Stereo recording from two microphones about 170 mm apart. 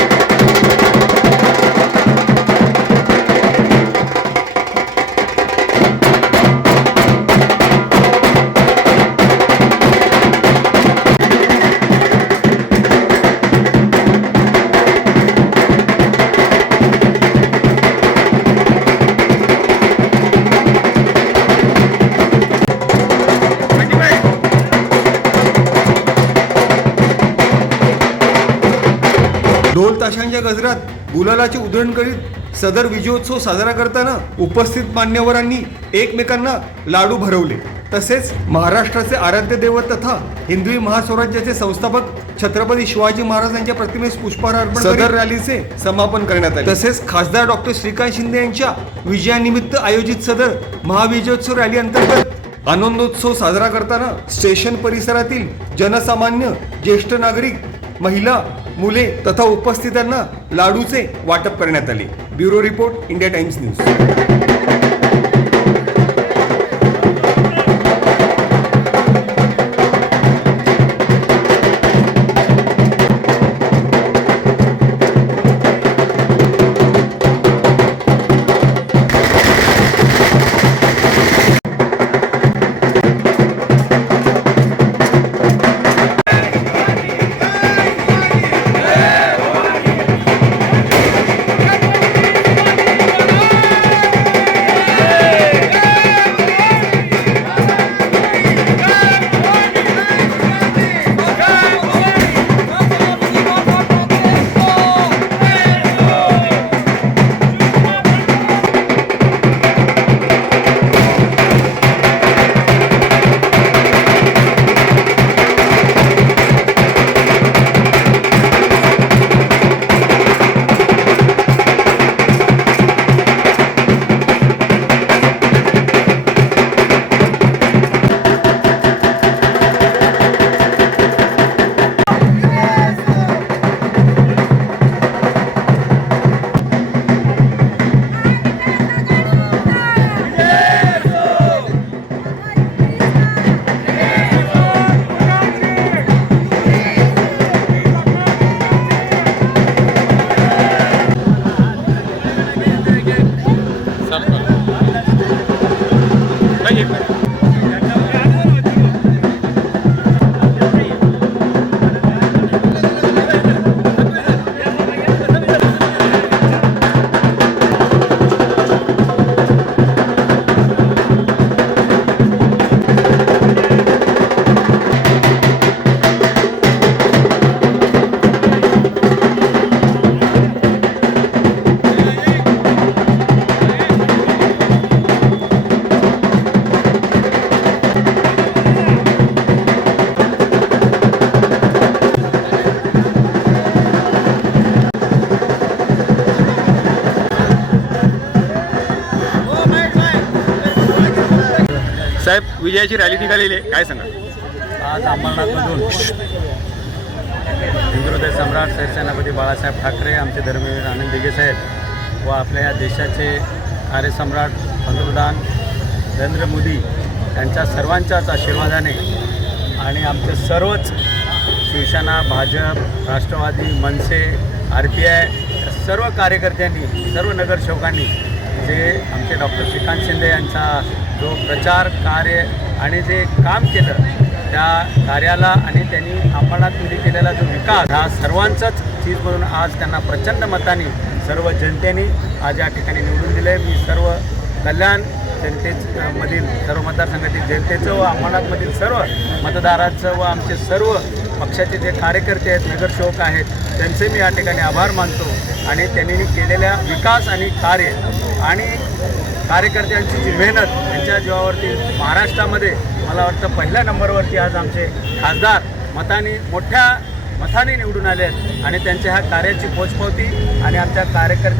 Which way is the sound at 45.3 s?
10° right (ahead or behind).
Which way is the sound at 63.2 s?
10° right (ahead or behind).